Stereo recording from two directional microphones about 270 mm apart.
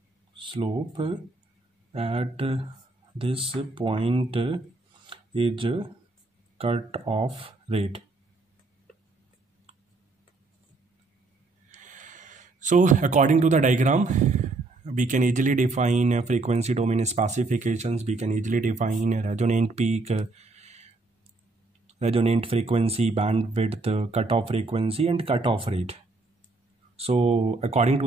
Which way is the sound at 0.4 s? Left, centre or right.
Centre.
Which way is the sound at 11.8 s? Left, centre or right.
Right.